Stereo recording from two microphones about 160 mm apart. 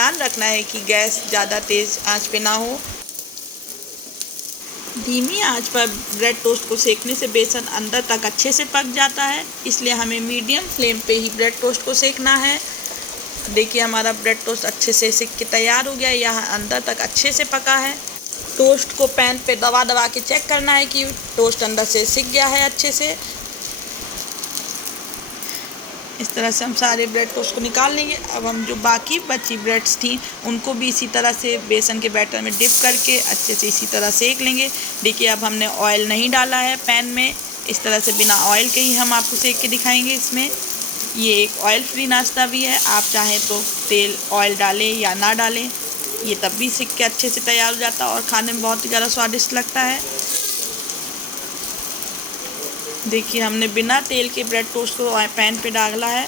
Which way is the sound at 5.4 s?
10° left (ahead or behind).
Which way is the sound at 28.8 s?
5° left (ahead or behind).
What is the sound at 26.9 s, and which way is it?
Speech, 30° left (ahead or behind).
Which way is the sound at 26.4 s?
5° left (ahead or behind).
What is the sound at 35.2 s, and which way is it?
Speech, 10° left (ahead or behind).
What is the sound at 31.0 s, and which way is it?
Speech, 15° left (ahead or behind).